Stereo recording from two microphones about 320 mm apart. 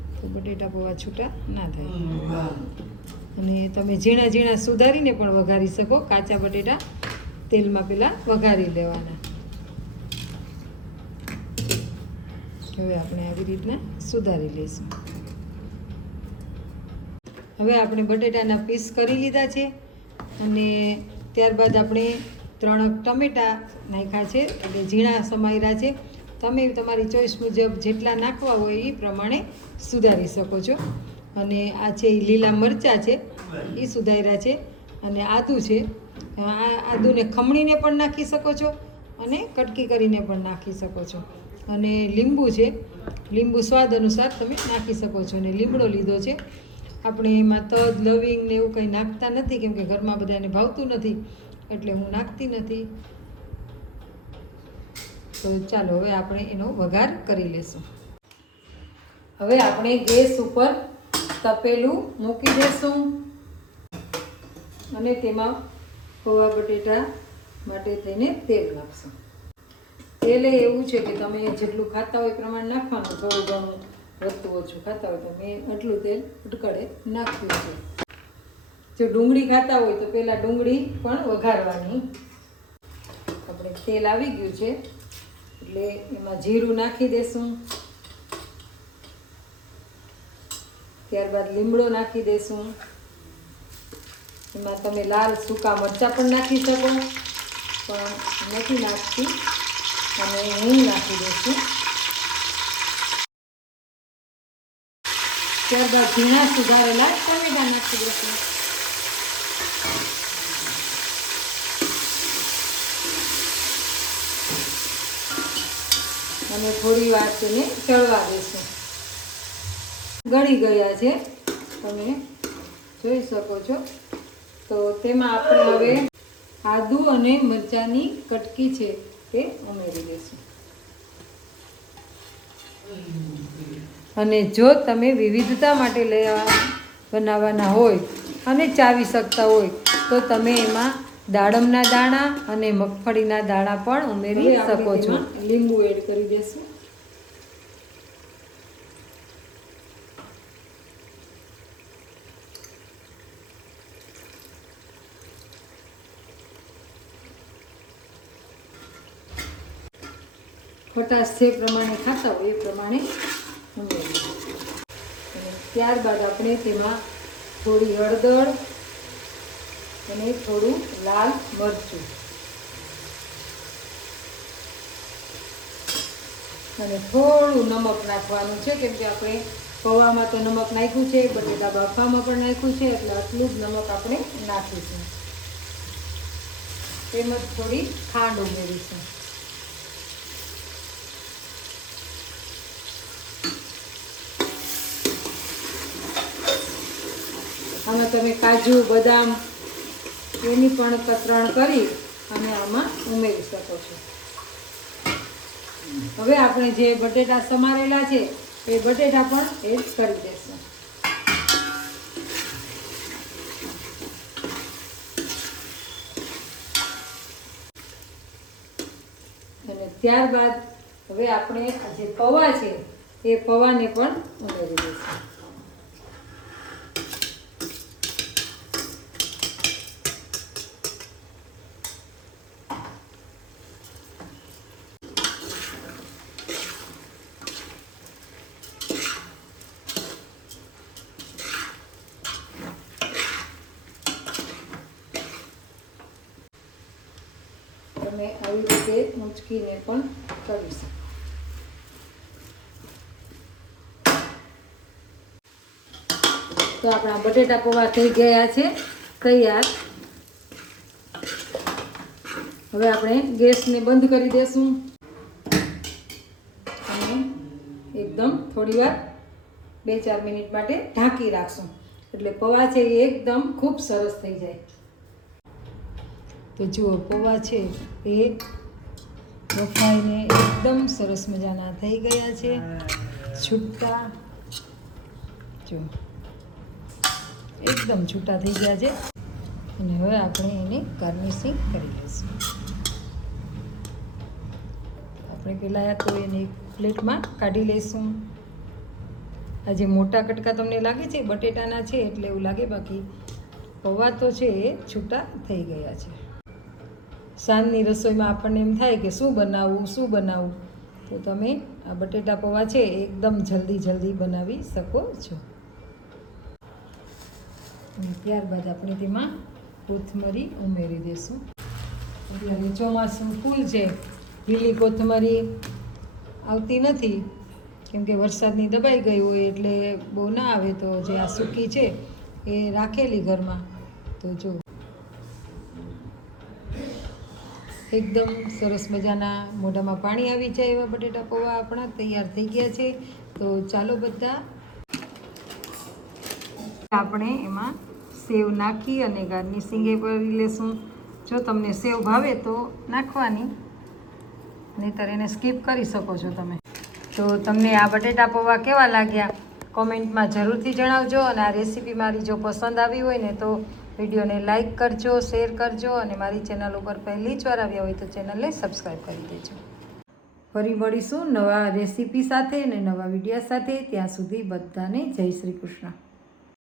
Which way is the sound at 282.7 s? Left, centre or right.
Centre.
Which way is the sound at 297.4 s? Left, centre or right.
Centre.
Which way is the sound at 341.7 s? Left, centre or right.
Centre.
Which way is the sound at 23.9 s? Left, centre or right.
Left.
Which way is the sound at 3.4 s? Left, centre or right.
Left.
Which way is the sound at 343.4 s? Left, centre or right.
Left.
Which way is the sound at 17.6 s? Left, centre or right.
Centre.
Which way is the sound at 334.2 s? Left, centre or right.
Left.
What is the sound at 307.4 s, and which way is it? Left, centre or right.
A woman's voice, centre.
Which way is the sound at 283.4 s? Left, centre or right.
Centre.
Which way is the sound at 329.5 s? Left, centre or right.
Centre.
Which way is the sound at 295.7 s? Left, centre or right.
Centre.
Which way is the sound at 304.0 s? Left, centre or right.
Centre.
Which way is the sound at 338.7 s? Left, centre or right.
Centre.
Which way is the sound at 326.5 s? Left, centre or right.
Centre.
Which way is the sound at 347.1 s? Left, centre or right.
Centre.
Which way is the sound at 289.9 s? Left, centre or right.
Centre.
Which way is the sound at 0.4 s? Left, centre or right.
Left.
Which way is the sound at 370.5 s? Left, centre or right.
Centre.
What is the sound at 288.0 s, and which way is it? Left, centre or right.
A woman's voice, centre.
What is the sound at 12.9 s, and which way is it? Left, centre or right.
A woman's voice, left.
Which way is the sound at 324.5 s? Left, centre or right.
Centre.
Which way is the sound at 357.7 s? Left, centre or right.
Centre.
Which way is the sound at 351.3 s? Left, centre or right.
Centre.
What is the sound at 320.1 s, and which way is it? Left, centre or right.
A woman's voice, left.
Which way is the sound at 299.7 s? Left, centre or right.
Centre.